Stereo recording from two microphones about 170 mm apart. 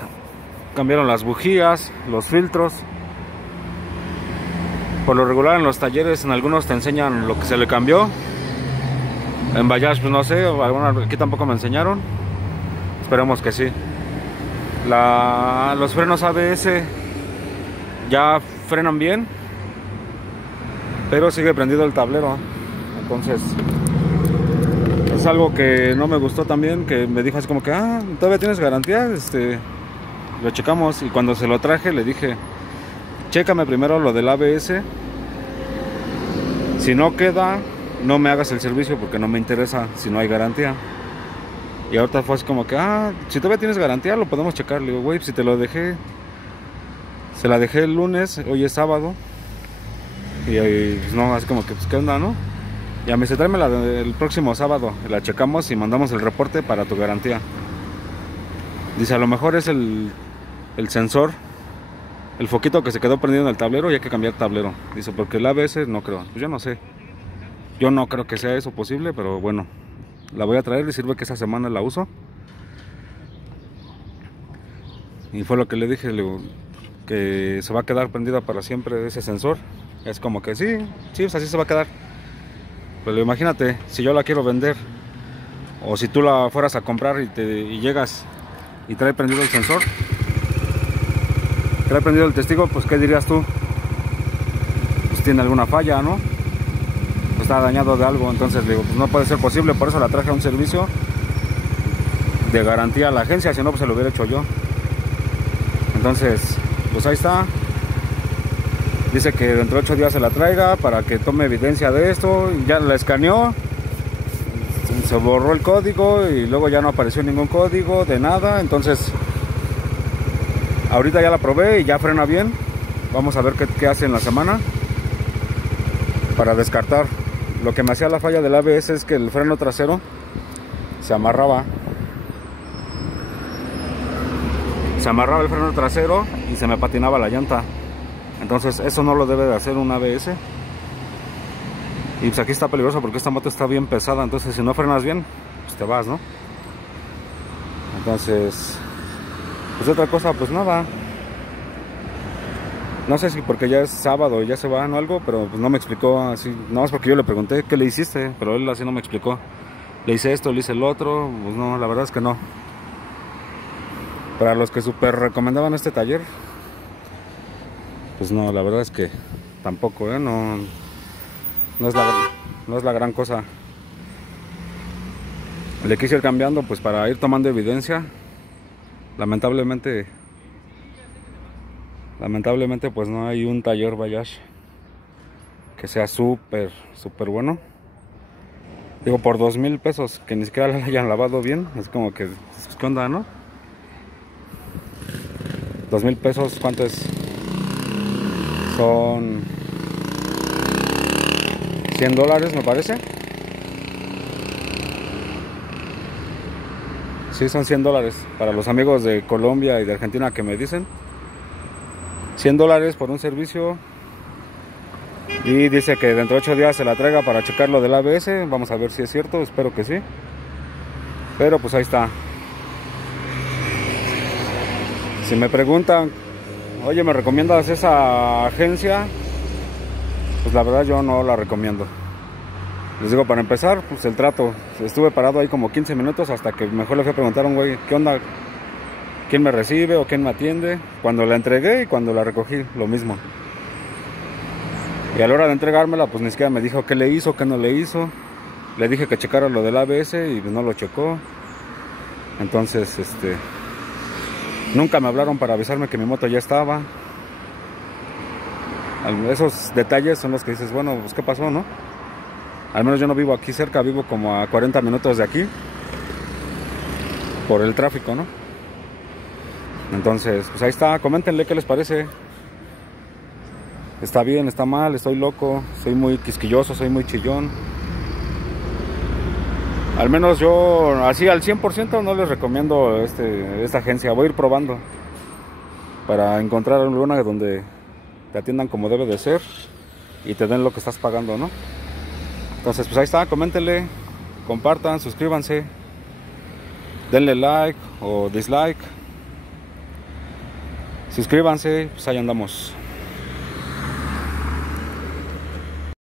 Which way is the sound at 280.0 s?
5° right (ahead or behind).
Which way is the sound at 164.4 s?
20° left (ahead or behind).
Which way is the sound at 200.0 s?
15° left (ahead or behind).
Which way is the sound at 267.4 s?
25° left (ahead or behind).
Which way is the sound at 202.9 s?
60° left (ahead or behind).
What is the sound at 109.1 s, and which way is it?
Speech, 15° left (ahead or behind).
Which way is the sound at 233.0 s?
15° left (ahead or behind).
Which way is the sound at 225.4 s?
20° left (ahead or behind).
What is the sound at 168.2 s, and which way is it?
Speech, 40° left (ahead or behind).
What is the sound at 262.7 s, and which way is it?
Speech, 15° left (ahead or behind).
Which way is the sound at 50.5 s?
5° right (ahead or behind).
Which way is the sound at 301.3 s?
5° right (ahead or behind).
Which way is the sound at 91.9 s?
10° left (ahead or behind).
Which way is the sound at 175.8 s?
10° left (ahead or behind).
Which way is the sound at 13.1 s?
10° left (ahead or behind).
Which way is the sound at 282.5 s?
10° right (ahead or behind).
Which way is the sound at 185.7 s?
10° left (ahead or behind).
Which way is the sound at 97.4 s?
15° left (ahead or behind).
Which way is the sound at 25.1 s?
20° right (ahead or behind).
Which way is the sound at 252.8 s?
40° left (ahead or behind).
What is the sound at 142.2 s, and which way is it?
Speech, 15° left (ahead or behind).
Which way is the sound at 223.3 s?
40° left (ahead or behind).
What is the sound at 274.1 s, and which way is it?
Speech, 15° right (ahead or behind).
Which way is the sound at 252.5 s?
15° left (ahead or behind).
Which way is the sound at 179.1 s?
10° left (ahead or behind).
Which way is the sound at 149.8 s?
15° left (ahead or behind).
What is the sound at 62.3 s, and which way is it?
Speech, centre (ahead or behind).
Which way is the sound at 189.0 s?
10° left (ahead or behind).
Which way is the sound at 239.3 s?
10° left (ahead or behind).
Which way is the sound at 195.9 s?
15° left (ahead or behind).